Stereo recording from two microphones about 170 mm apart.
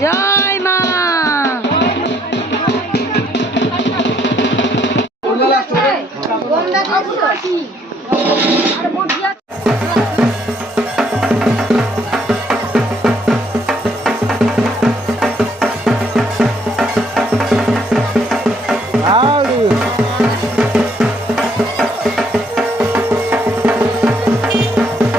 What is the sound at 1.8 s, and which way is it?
Music, 90° left.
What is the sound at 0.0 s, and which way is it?
Music, 15° left (ahead or behind).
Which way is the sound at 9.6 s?
5° right (ahead or behind).